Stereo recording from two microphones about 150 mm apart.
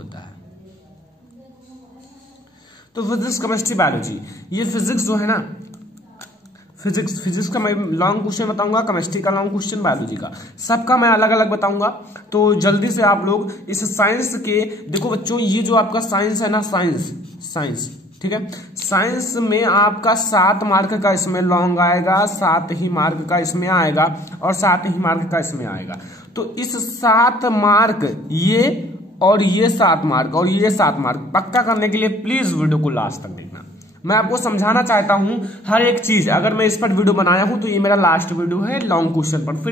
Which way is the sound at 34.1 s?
20° left (ahead or behind).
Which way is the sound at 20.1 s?
25° left (ahead or behind).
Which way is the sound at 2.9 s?
25° left (ahead or behind).